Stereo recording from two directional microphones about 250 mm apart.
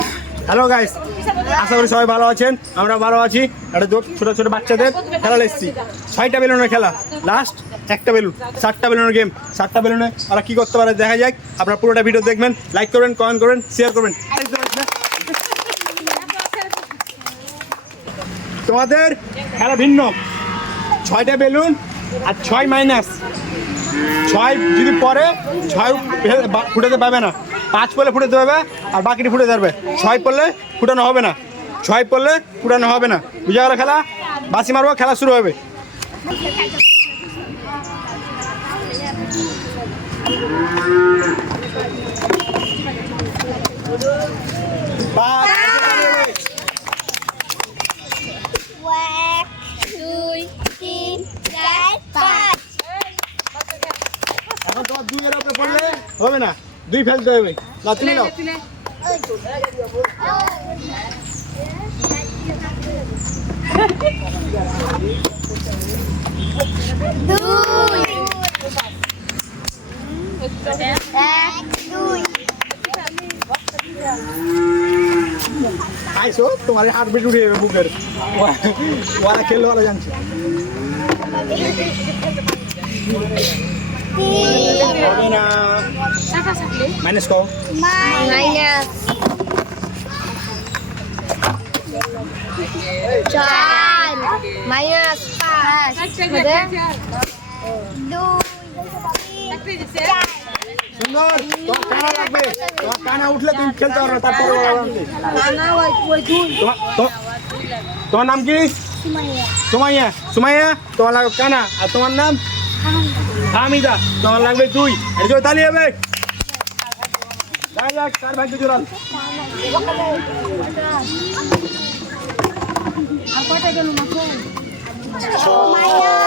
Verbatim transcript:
Hello guys, আশা করি সবাই ভালো আছেন, আমরা ভালো আছি। একটা ছোটো ছোটো বাচ্চাদের খেলা এসেছি, ছয়টা বেলুনের খেলা, লাস্ট একটা বেলুন, সাতটা বেলুনের গেম। সাতটা বেলুনে ওরা কী করতে পারে দেখা যাক। আপনারা পুরোটা ভিডিও দেখবেন, লাইক করবেন, কমেন্ট করবেন, শেয়ার করবেন। তোমাদের খেলা ভিন্ন, ছয়টা বেলুন আর ছয় মাইনাস ছয় যদি পরে ছয় ফুটাতে পারবে না, পাঁচ পড়লে ফুটাতে পারবে আর বাকিটি ফুটে যাবে। ছয় পড়লে ফুটানো হবে না, ছয় পড়লে ফুটানো হবে না। বুঝা গেল? খেলা বাসি মারবো, খেলা শুরু হবে। এখন তোমার দুইয়ের উপরে পড়লে হবে না, দুই ফেলতে হবে। না তুমি নাও, আইসো তোমার হাত বেট উঠে যাবে বুকের। ওরা খেললে ওরা জানছে। হবে না, মাইনাস কও, মাইনাস চার, মাইনাস পাঁচ, সুন্দর। তোমার টানা লাগবে, তোমার টানা উঠলে তুমি খেলতে পারবে। তারপরে তোমার নাম কি? সুমাইয়া। সুমাইয়া তোমার লাগবে কানা, আর তোমার নাম হামিদা, তোমার লাগবে দুই। এই তালি হবে। চার ভাগ্য জোরাল।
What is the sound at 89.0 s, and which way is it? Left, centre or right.
Vehicle, centre.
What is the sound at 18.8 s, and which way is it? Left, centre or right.
A man's voice, centre.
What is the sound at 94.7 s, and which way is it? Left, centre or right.
A child's voice, centre.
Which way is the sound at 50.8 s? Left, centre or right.
Left.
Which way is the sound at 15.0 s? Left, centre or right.
Centre.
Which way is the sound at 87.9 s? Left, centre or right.
Centre.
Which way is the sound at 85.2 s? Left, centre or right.
Left.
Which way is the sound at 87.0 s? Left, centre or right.
Centre.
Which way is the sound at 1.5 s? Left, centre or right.
Centre.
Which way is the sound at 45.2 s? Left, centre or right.
Left.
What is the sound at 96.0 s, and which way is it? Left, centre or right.
A child's voice, centre.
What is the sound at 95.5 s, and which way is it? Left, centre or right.
Speech, centre.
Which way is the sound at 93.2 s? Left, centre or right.
Centre.